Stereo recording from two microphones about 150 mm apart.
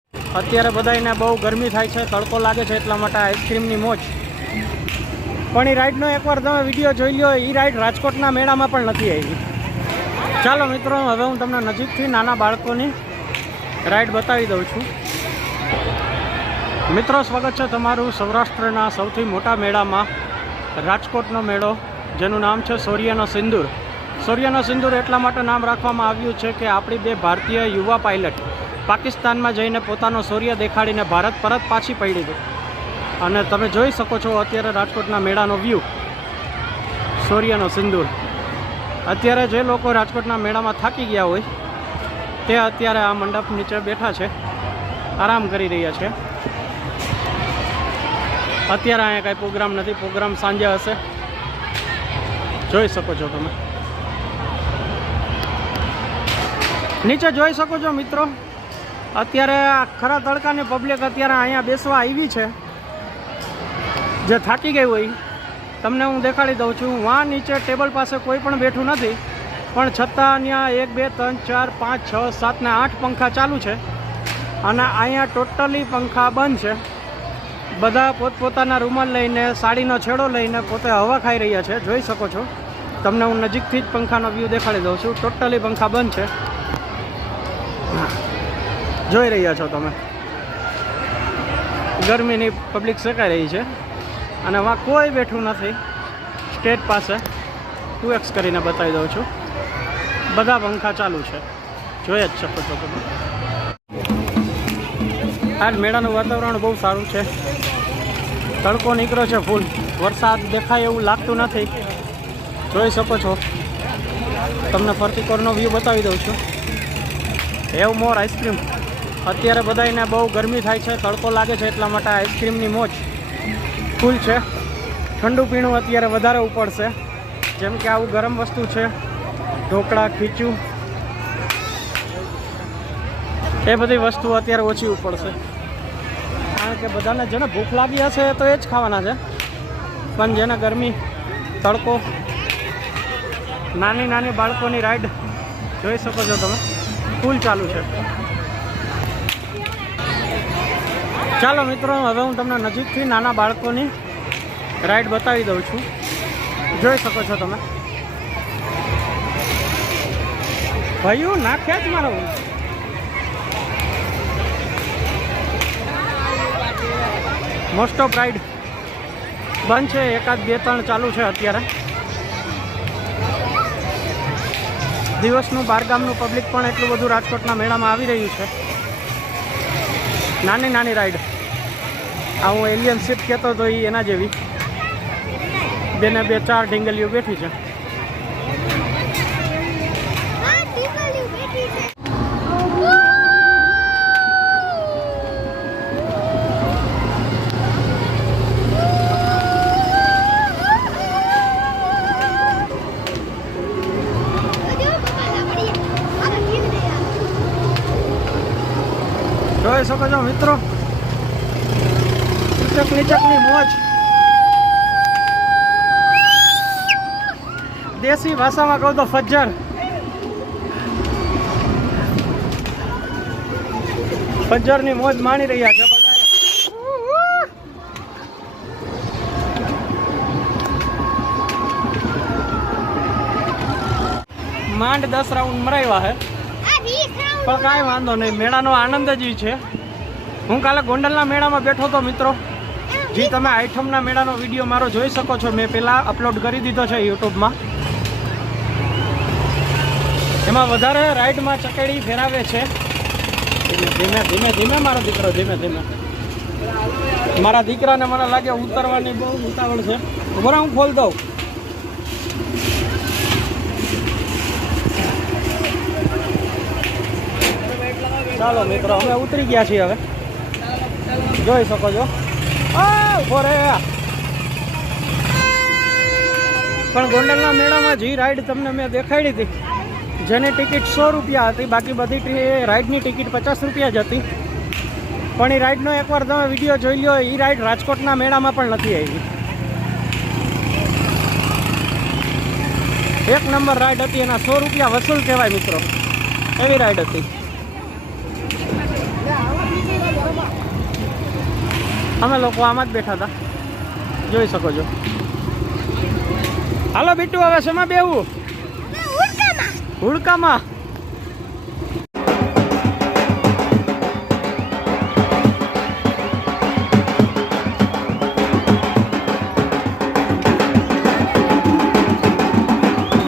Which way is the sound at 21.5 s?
5° left (ahead or behind).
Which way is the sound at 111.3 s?
15° left (ahead or behind).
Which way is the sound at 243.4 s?
10° left (ahead or behind).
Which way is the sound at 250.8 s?
20° left (ahead or behind).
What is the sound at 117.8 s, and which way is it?
Speech, 20° left (ahead or behind).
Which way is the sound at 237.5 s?
30° left (ahead or behind).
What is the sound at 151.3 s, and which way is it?
Speech, 10° left (ahead or behind).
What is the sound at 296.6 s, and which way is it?
Speech, 35° left (ahead or behind).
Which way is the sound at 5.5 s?
20° left (ahead or behind).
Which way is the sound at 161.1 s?
10° right (ahead or behind).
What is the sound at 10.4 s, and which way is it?
Speech, 5° left (ahead or behind).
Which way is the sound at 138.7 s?
30° left (ahead or behind).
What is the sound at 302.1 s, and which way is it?
Speech, 15° left (ahead or behind).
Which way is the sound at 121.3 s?
35° left (ahead or behind).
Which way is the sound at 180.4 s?
10° left (ahead or behind).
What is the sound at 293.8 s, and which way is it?
Speech, 40° left (ahead or behind).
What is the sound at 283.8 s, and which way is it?
Speech, 5° left (ahead or behind).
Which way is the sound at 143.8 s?
15° left (ahead or behind).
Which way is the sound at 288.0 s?
25° left (ahead or behind).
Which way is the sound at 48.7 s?
5° right (ahead or behind).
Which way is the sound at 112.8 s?
35° left (ahead or behind).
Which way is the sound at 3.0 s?
20° left (ahead or behind).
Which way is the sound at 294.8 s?
25° left (ahead or behind).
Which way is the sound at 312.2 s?
20° left (ahead or behind).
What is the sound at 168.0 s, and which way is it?
Speech, 5° left (ahead or behind).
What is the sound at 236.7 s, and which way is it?
Children playing, 60° left (ahead or behind).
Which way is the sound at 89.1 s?
20° left (ahead or behind).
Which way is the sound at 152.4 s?
20° left (ahead or behind).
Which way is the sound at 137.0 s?
35° left (ahead or behind).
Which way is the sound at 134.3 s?
20° left (ahead or behind).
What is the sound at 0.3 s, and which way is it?
Speech, 25° left (ahead or behind).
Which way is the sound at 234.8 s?
5° left (ahead or behind).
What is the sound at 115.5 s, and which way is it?
Speech, 40° left (ahead or behind).